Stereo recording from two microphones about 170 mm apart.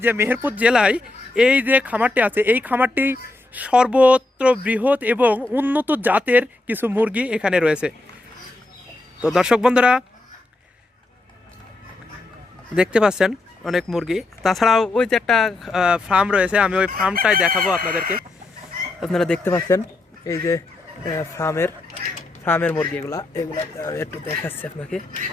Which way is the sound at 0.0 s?
10° right (ahead or behind).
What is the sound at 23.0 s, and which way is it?
Speech, 20° left (ahead or behind).